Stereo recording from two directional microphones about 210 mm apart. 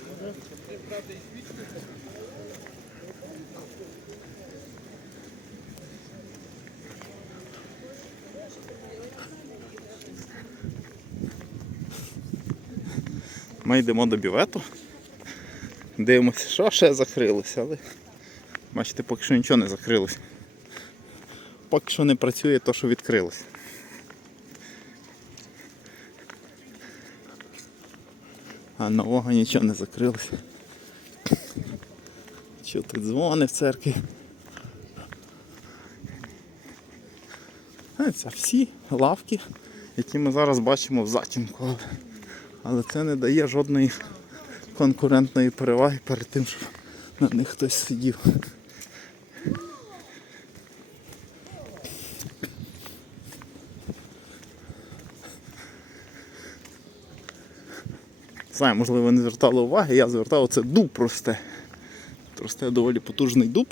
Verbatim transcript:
Ми йдемо до бювету. Дивимося, що ще закрилося, але бачите, поки що нічого не закрилося. Поки що не працює те, що відкрилося. А нового нічого не закрилося. Чути дзвони в церкві. Це всі лавки, які ми зараз бачимо в затінку. Але це не дає жодної конкурентної переваги перед тим, щоб на них хтось сидів. Знаю, можливо, не звертали уваги, я звертав, це дуб росте. Росте доволі потужний дуб.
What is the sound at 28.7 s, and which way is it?
Speech, 25° left (ahead or behind).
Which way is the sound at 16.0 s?
10° left (ahead or behind).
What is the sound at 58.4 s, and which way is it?
Speech, 10° left (ahead or behind).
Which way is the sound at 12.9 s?
15° left (ahead or behind).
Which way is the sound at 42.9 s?
20° left (ahead or behind).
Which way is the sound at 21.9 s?
30° left (ahead or behind).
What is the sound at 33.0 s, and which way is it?
Speech, 30° left (ahead or behind).